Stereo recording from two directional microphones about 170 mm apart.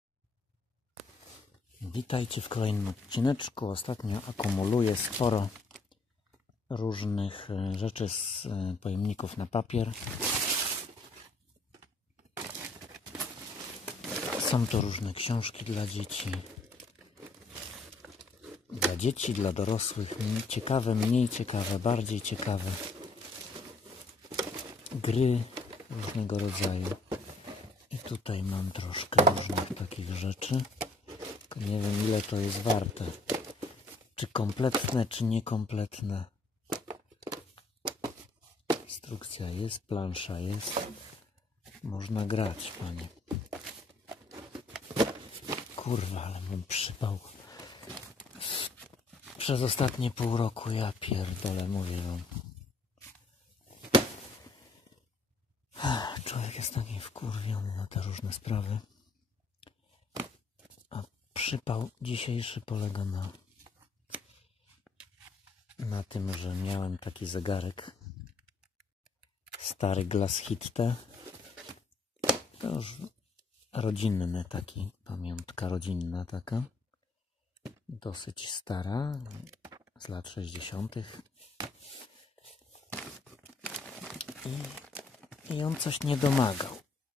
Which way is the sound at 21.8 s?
40° left (ahead or behind).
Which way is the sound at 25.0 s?
40° left (ahead or behind).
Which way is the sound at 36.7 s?
25° right (ahead or behind).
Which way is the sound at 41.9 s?
30° left (ahead or behind).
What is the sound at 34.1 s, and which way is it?
Speech, 30° left (ahead or behind).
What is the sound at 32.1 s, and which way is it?
Speech, 35° left (ahead or behind).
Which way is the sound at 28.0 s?
35° left (ahead or behind).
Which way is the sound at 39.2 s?
30° left (ahead or behind).